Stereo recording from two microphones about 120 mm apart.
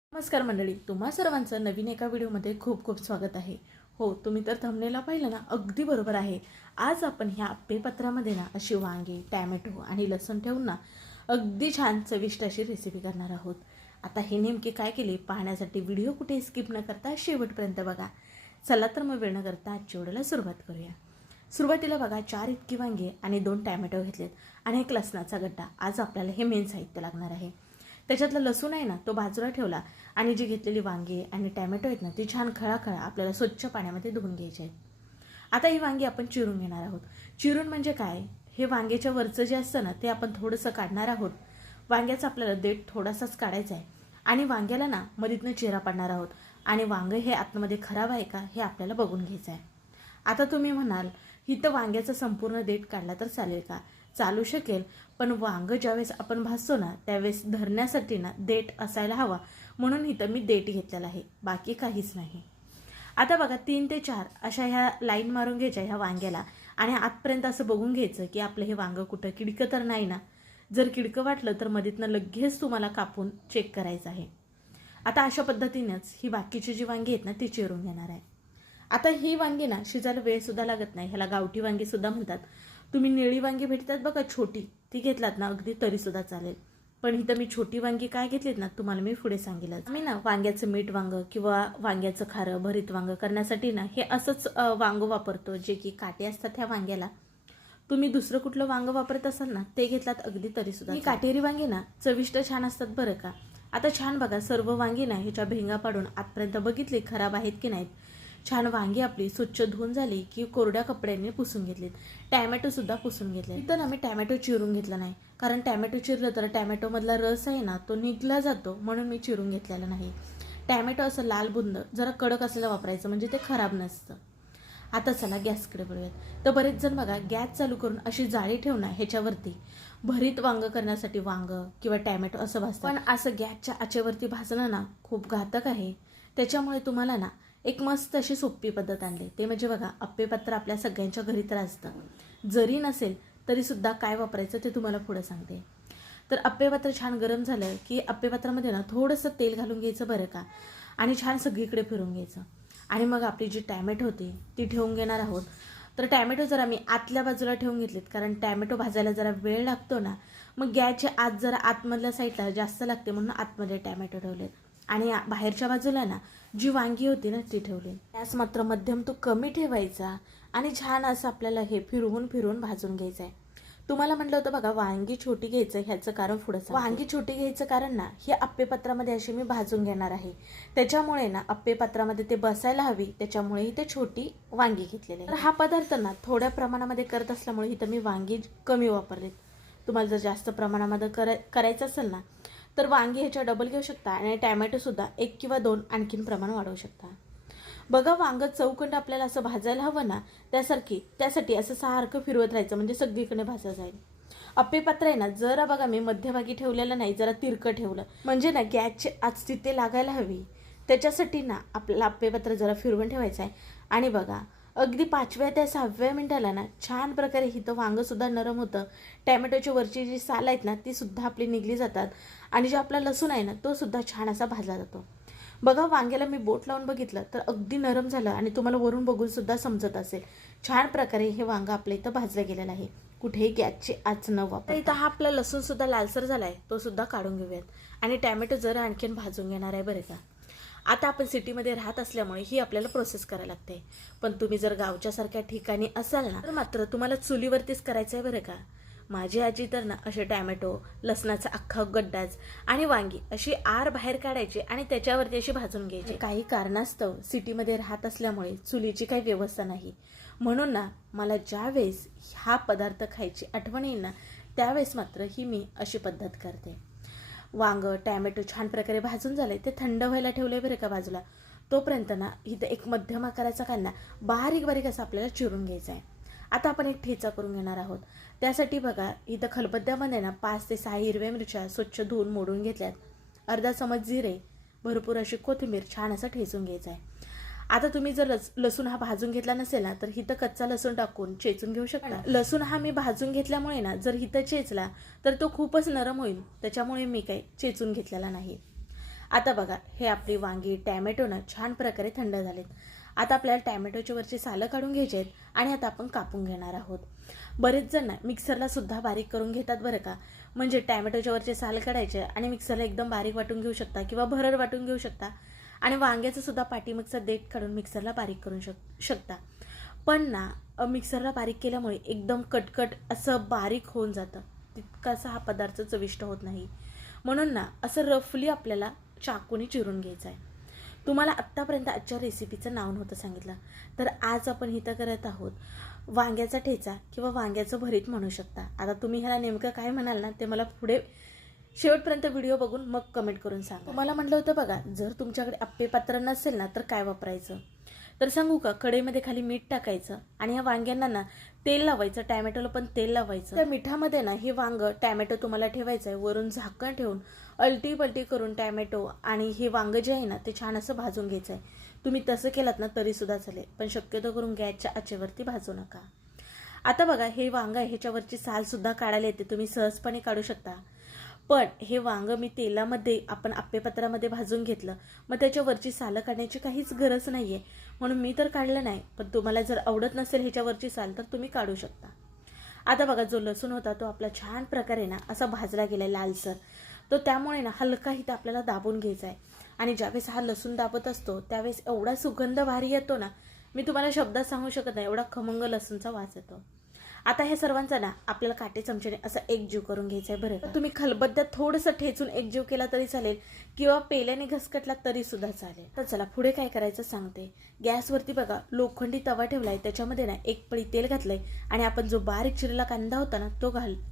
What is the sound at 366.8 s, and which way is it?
A woman's voice, 20° left (ahead or behind).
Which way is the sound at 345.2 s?
25° left (ahead or behind).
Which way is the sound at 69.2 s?
20° left (ahead or behind).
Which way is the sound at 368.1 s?
20° left (ahead or behind).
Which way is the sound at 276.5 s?
25° left (ahead or behind).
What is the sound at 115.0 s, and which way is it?
A woman's voice, 30° left (ahead or behind).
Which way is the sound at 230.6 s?
25° left (ahead or behind).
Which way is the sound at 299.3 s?
25° left (ahead or behind).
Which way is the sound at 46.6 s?
25° left (ahead or behind).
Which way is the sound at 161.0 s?
25° left (ahead or behind).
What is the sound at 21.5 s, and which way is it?
A woman's voice, 25° left (ahead or behind).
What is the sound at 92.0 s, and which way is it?
A woman's voice, 15° left (ahead or behind).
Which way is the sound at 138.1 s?
25° left (ahead or behind).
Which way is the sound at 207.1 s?
40° left (ahead or behind).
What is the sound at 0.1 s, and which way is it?
A woman's voice, 25° left (ahead or behind).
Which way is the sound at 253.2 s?
20° left (ahead or behind).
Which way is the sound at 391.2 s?
25° left (ahead or behind).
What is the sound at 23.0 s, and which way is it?
A woman's voice, 20° left (ahead or behind).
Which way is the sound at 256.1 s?
30° left (ahead or behind).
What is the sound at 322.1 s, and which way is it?
A woman's voice, 20° left (ahead or behind).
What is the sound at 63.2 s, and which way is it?
A woman's voice, 20° left (ahead or behind).